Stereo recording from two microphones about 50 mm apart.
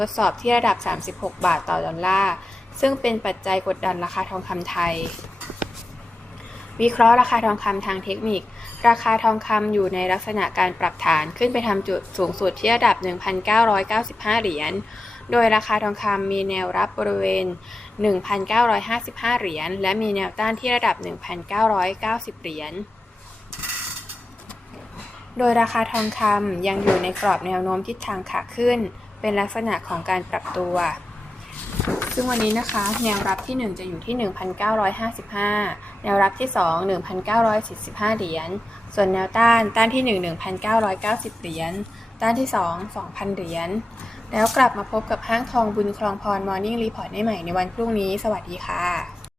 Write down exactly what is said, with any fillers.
ทดสอบที่ระดับสามสิบหกบาทต่อดอลลาร์ซึ่งเป็นปัจจัยกดดันราคาทองคำไทยวิเคราะห์ราคาทองคำทางเทคนิคราคาทองคำอยู่ในลักษณะการปรับฐานขึ้นไปทำจุดสูงสุดที่ระดับ หนึ่งพันเก้าร้อยเก้าสิบห้า เหรียญโดยราคาทองคำมีแนวรับบริเวณ หนึ่งพันเก้าร้อยห้าสิบห้า เหรียญและมีแนวต้านที่ระดับ หนึ่งพันเก้าร้อยเก้าสิบ เหรียญโดยราคาทองคำยังอยู่ในกรอบแนวโน้มทิศทางขาขึ้นเป็นลักษณะของการปรับตัวซึ่งวันนี้นะคะแนวรับที่หนึ่งจะอยู่ที่ หนึ่งพันเก้าร้อยห้าสิบห้า แนวรับที่สอง หนึ่งพันเก้าร้อยสี่สิบห้า เหรียญส่วนแนวต้านต้านที่หนึ่ง หนึ่งพันเก้าร้อยเก้าสิบ เหรียญต้านที่สอง สองพัน เหรียญแล้วกลับมาพบกับห้างทองบุญครองพร Morning Report ได้ใหม่ในวันพรุ่งนี้สวัสดีค่ะ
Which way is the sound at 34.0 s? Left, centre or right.
Left.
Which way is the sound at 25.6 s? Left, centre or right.
Centre.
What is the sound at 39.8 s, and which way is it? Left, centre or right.
A woman's voice, left.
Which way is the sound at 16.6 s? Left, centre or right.
Centre.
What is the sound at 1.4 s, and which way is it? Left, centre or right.
A woman's voice, centre.